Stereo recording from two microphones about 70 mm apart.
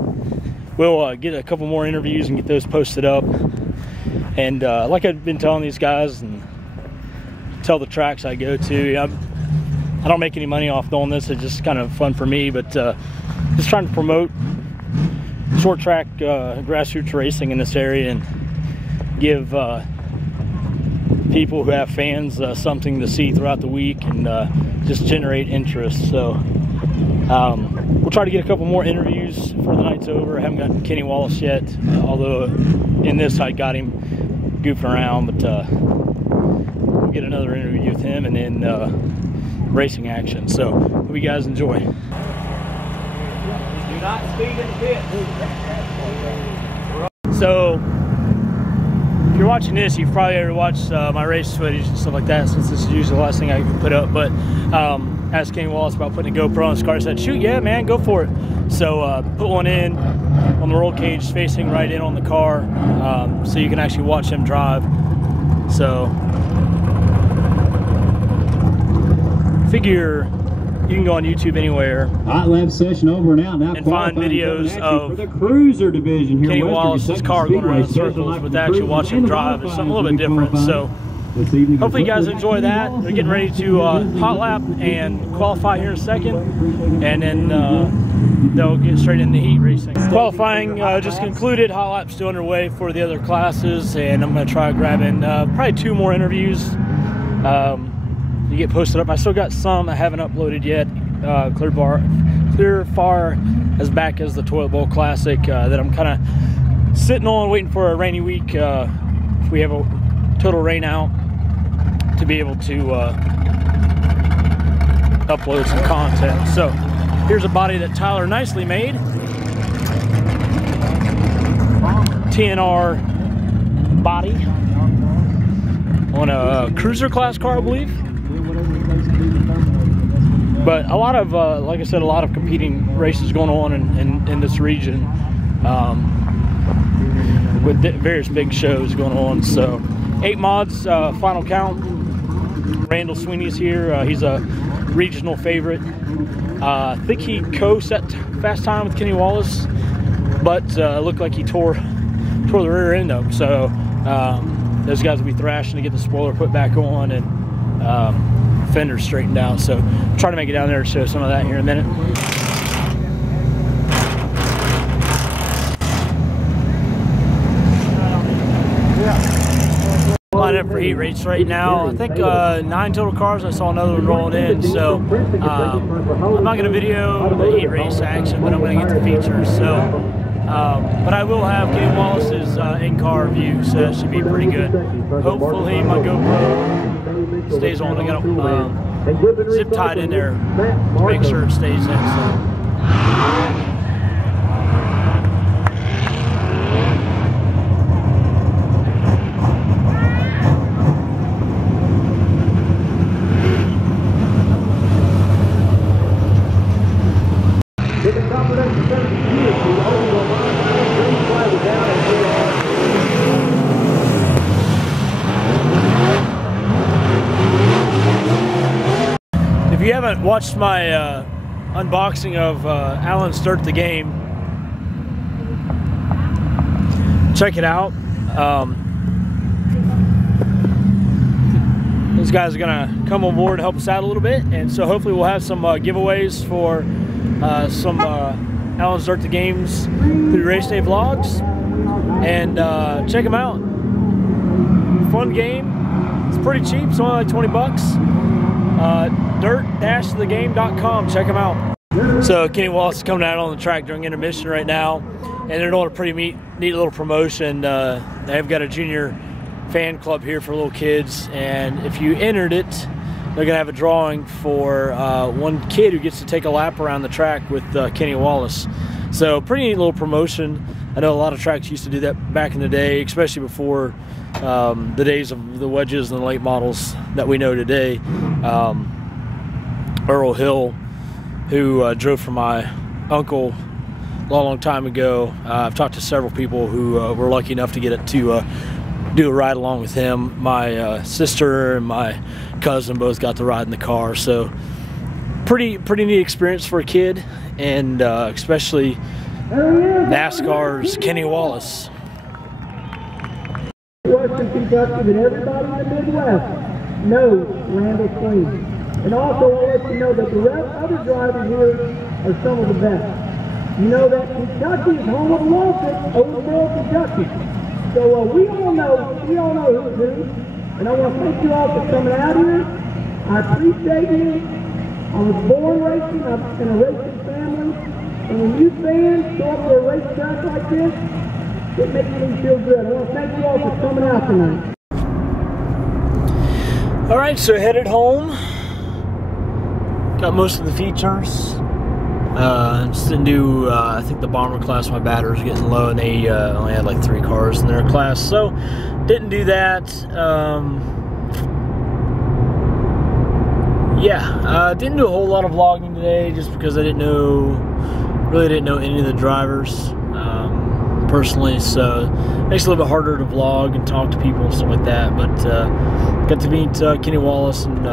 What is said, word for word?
we'll uh, get a couple more interviews and get those posted up. And uh, like I've been telling these guys and tell the tracks I go to, I'm, I don't make any money off doing this. It's just kind of fun for me, but uh, just trying to promote short track uh, grassroots racing in this area and give uh, people who have fans uh, something to see throughout the week and uh, just generate interest. So um, we'll try to get a couple more interviews before the night's over. I haven't gotten Kenny Wallace yet, uh, although in this I got him goofing around, but uh, we'll get another interview with him and then uh, racing action. So hope you guys enjoy. Do not speed in the pit. So if you're watching this, you've probably ever watched uh, my race footage and stuff like that, since this is usually the last thing I can put up. But um, asked Kenny Wallace about putting a GoPro on his car. He said, shoot, yeah, man, go for it. So uh, put one in on the roll cage facing right in on the car, um, so you can actually watch him drive. So figure you can go on YouTube anywhere. Hot lap session over and out now. And find videos of the cruiser division here. Kenny Wallace's car going around in circles, but to actually watch him drive is something a little bit different. So hopefully you guys enjoy that. We're getting ready to uh, hot lap and qualify here in a second, and then uh, they'll get straight into heat racing. Qualifying uh, just concluded. Hot lap's still underway for the other classes, and I'm going to try grabbing uh, probably two more interviews. Um, You get posted up. I still got some I haven't uploaded yet. Uh, Clear Bar, Clear Far as back as the Toilet Bowl Classic uh, that I'm kind of sitting on, waiting for a rainy week. Uh, if we have a total rain out, to be able to uh, upload some content. So here's a body that Tyler nicely made. T N R body on a cruiser class car, I believe. But a lot of, uh, like I said, a lot of competing races going on in, in, in this region, um, with various big shows going on. So eight mods, uh, final count. Randall Sweeney's here. Uh, he's a regional favorite. Uh, I think he co-set fast time with Kenny Wallace, but uh, looked like he tore tore the rear end up. So um, those guys will be thrashing to get the spoiler put back on and um, fender straightened out. So I'm trying to make it down there to show some of that here in a minute. Line up for heat race right now. I think uh, nine total cars. I saw another one rolling in. So um, I'm not going to video the heat race action, but I'm going to get the features. So, um, but I will have Kenny Wallace's uh, in-car view, so that should be pretty good. Hopefully my GoPro stays on. I got it um, zip tied in there to make sure it stays in. So. If you haven't watched my uh, unboxing of uh, Allen Sturt the Game, check it out. Um, these guys are gonna come on board and help us out a little bit, and so hopefully we'll have some uh, giveaways for uh, some uh, Allen Sturt the Games through Race Day Vlogs, and uh, check them out. Fun game. It's pretty cheap. It's only like twenty bucks. Uh, dirt dash the game dot com. Check them out. So Kenny Wallace is coming out on the track during intermission right now, and they're doing a pretty neat, neat little promotion. Uh, they've got a junior fan club here for little kids, and if you entered it, they're gonna have a drawing for uh, one kid who gets to take a lap around the track with uh, Kenny Wallace. So pretty neat little promotion. I know a lot of tracks used to do that back in the day, especially before um, the days of the wedges and the late models that we know today. Um, Earl Hill, who uh, drove for my uncle a long, long time ago. Uh, I've talked to several people who uh, were lucky enough to get it to uh, do a ride along with him. My uh, sister and my cousin both got to ride in the car, so pretty pretty neat experience for a kid, and uh, especially NASCAR's Kenny Wallace. Western Kentucky, that everybody in the Midwest knows Randall Queen. And also I'll let you know that the rest other drivers here are some of the best. You know that Kentucky is home of Walton, Owensboro, Kentucky. So uh, we all know, we all know who's who. And I want to thank you all for coming out here. I appreciate you. I was born racing, I'm in a racing family. And when you fans show up to a racetrack like this, it makes me feel good. I want to thank you all for coming out tonight. All right, so headed home. Got most of the features. Uh, just didn't do, uh, I think the bomber class, my battery was getting low, and they uh, only had like three cars in their class, so didn't do that. Um, yeah, uh, didn't do a whole lot of vlogging today just because I didn't know, really didn't know any of the drivers um, personally, so it makes it a little bit harder to vlog and talk to people and stuff like that, but uh, got to meet uh, Kenny Wallace and uh,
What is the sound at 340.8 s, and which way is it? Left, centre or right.
Speech, centre.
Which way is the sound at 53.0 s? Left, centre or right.
Centre.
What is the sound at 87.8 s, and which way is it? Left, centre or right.
Vehicle, left.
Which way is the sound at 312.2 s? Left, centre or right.
Right.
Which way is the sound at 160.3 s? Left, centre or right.
Centre.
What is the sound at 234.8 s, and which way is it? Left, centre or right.
Speech, centre.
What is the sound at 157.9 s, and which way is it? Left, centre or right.
Speech, centre.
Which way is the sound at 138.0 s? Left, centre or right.
Centre.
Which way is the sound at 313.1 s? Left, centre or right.
Right.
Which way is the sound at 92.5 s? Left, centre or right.
Centre.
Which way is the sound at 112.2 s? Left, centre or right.
Centre.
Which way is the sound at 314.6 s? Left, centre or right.
Left.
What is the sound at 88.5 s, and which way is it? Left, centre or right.
Speech, centre.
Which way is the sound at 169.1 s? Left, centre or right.
Centre.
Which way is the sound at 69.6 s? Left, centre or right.
Centre.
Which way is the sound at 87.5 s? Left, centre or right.
Centre.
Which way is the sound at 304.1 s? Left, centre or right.
Left.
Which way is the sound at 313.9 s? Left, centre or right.
Centre.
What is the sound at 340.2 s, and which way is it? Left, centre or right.
Speech, centre.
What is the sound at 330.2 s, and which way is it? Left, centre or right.
Speech, right.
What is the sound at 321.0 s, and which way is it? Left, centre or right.
Speech, right.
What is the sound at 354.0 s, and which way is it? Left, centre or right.
Speech, centre.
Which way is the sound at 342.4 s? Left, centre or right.
Centre.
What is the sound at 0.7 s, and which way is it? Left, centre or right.
Speech, centre.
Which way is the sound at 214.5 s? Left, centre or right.
Centre.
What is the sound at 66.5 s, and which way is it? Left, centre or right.
Vehicle, right.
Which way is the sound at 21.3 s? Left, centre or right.
Centre.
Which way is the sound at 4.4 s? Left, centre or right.
Centre.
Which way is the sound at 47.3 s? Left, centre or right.
Centre.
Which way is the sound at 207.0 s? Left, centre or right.
Centre.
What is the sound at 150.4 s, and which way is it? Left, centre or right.
Speech, centre.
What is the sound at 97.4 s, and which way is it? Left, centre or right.
Speech, centre.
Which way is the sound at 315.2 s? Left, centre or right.
Right.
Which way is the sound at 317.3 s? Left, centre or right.
Right.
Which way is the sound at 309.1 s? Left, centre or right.
Centre.